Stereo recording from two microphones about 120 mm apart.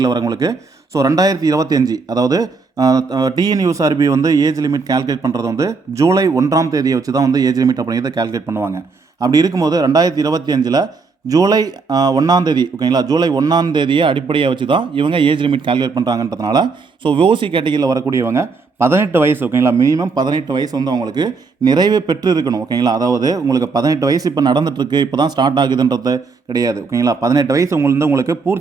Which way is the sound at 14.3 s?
45° right (ahead or behind).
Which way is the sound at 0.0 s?
30° right (ahead or behind).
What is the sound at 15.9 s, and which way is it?
Speech, 30° right (ahead or behind).